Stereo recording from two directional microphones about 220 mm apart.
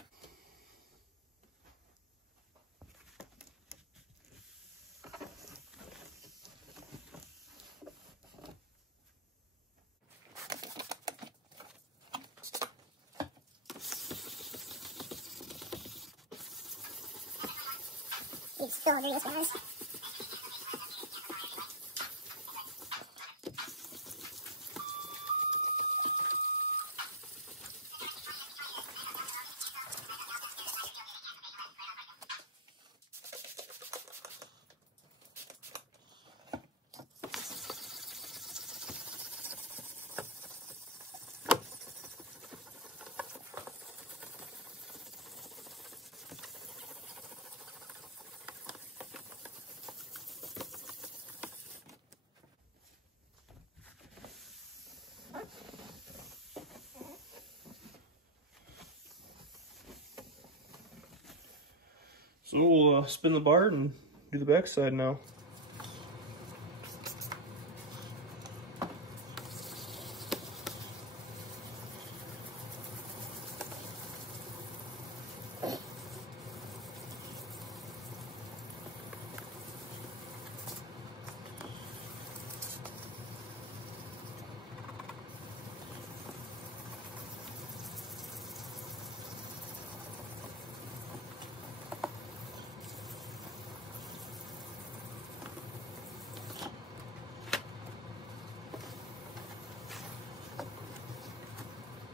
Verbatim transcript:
It's still hilarious, guys. So we'll uh, spin the bar and do the back side now.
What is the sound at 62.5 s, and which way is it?
Speech, 35° right (ahead or behind).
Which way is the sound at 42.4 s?
5° right (ahead or behind).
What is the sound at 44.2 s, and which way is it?
Sewing machine, centre (ahead or behind).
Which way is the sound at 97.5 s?
Centre (ahead or behind).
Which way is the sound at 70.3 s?
Centre (ahead or behind).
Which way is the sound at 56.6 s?
Centre (ahead or behind).